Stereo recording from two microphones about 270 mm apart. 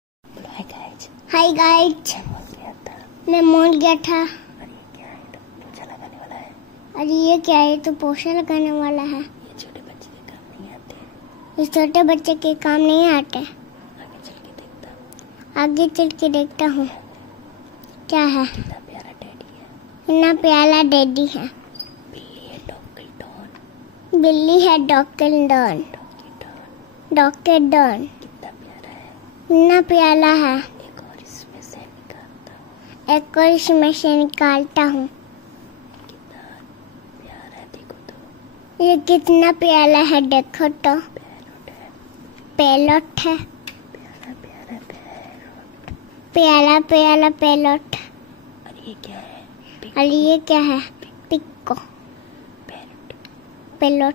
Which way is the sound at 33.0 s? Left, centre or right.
Left.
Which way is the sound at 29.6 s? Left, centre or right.
Left.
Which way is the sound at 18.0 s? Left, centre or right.
Left.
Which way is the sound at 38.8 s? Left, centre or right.
Left.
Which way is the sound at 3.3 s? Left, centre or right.
Left.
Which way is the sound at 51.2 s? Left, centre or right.
Left.